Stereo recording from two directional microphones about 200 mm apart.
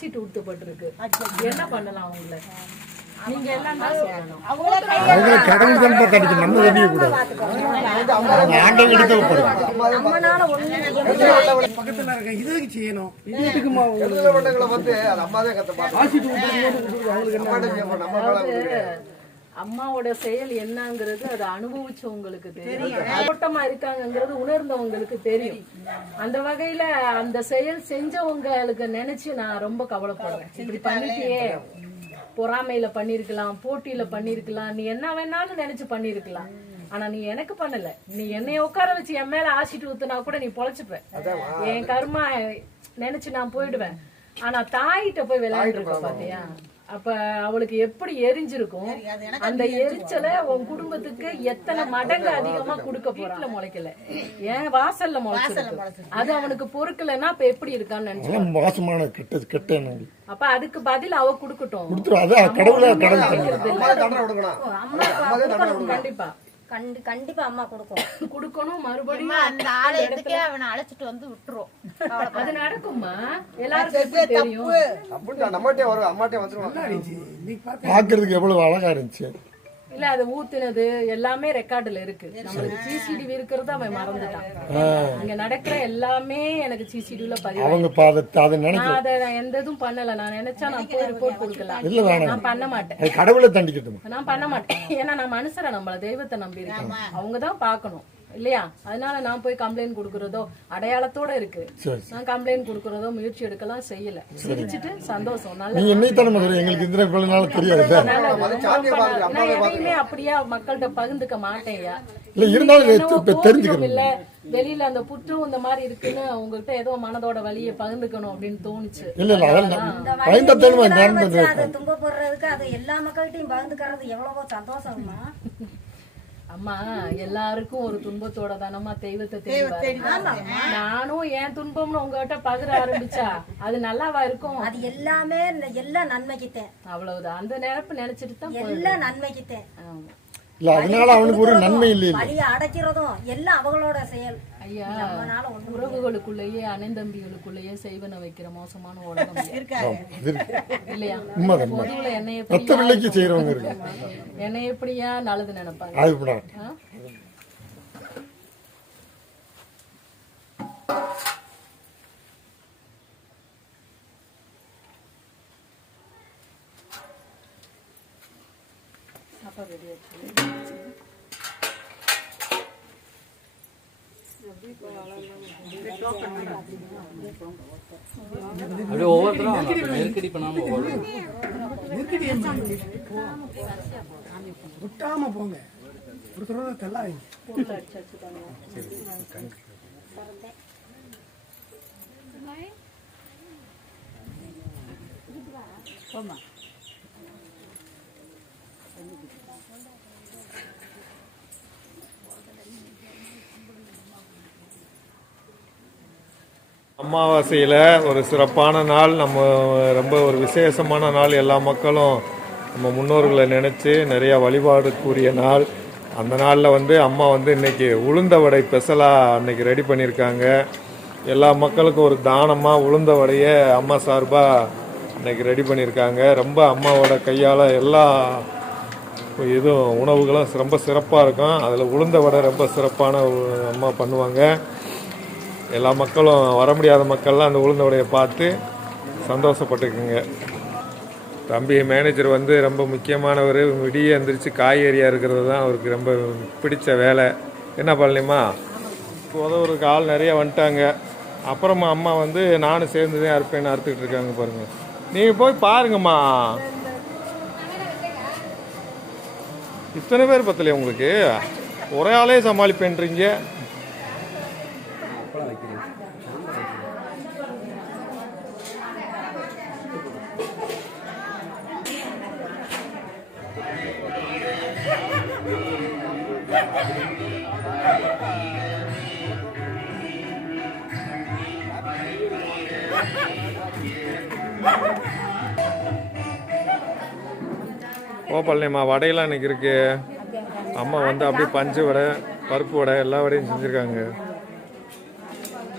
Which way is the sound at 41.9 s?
10° left (ahead or behind).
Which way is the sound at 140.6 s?
50° right (ahead or behind).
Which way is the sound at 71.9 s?
15° right (ahead or behind).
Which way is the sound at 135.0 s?
55° right (ahead or behind).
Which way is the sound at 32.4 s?
5° left (ahead or behind).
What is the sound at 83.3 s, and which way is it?
A woman's voice, 10° left (ahead or behind).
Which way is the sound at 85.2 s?
10° left (ahead or behind).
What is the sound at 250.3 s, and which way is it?
A man's voice, centre (ahead or behind).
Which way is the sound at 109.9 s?
10° left (ahead or behind).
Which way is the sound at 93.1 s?
45° right (ahead or behind).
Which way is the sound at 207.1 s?
Centre (ahead or behind).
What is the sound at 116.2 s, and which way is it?
A woman's voice, 20° left (ahead or behind).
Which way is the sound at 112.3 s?
50° right (ahead or behind).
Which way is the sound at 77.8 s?
50° right (ahead or behind).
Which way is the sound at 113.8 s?
25° left (ahead or behind).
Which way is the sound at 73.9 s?
20° right (ahead or behind).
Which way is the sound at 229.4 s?
Centre (ahead or behind).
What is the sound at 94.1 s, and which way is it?
A woman's voice, 10° left (ahead or behind).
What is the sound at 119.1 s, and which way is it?
A woman's voice, 45° right (ahead or behind).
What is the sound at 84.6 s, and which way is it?
Speech, 45° right (ahead or behind).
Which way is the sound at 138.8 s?
50° right (ahead or behind).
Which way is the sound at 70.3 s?
Centre (ahead or behind).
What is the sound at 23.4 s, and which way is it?
A woman's voice, 15° left (ahead or behind).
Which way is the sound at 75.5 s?
10° right (ahead or behind).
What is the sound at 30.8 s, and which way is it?
A woman's voice, 10° left (ahead or behind).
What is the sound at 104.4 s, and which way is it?
A man's voice, 45° right (ahead or behind).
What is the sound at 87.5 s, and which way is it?
Speech, 45° right (ahead or behind).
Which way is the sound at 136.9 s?
10° left (ahead or behind).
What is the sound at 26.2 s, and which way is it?
A woman's voice, 15° left (ahead or behind).